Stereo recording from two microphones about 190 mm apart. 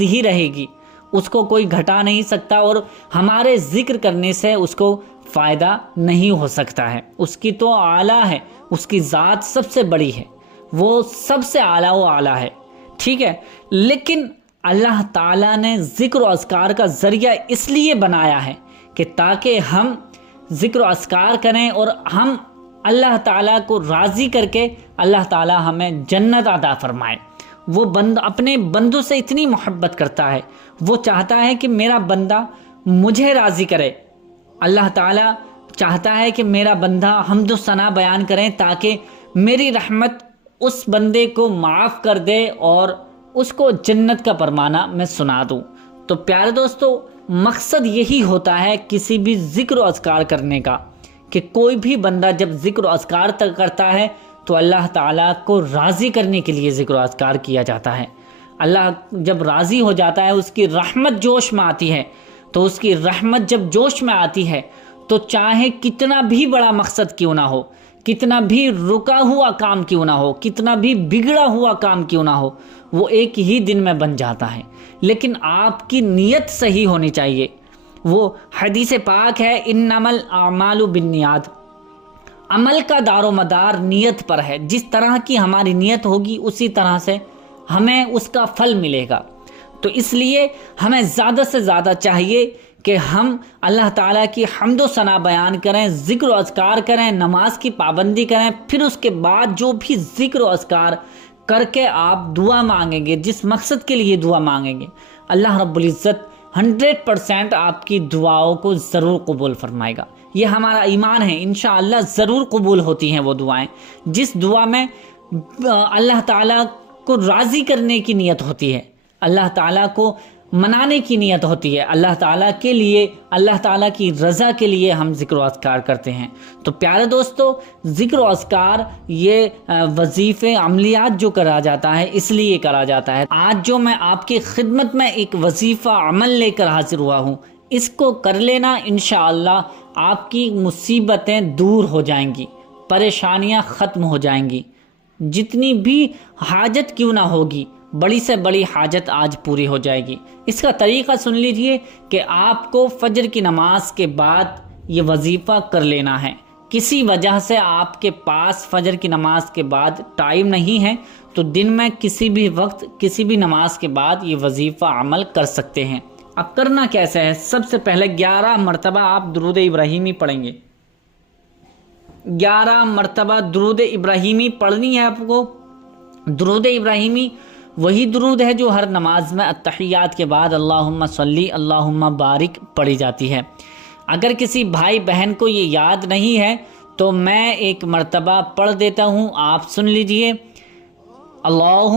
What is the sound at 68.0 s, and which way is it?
Speech, 35° right (ahead or behind).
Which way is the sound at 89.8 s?
55° right (ahead or behind).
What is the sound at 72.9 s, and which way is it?
A woman's voice, 45° right (ahead or behind).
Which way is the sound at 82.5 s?
50° right (ahead or behind).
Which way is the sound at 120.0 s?
45° right (ahead or behind).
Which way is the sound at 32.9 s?
55° right (ahead or behind).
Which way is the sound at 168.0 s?
50° right (ahead or behind).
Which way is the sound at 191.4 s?
50° right (ahead or behind).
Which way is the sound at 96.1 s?
45° right (ahead or behind).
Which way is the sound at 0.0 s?
40° right (ahead or behind).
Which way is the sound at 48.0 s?
50° right (ahead or behind).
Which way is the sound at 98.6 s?
50° right (ahead or behind).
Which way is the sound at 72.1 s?
55° right (ahead or behind).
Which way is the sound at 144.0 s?
50° right (ahead or behind).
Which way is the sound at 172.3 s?
55° right (ahead or behind).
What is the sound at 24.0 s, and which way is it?
A woman's voice, 40° right (ahead or behind).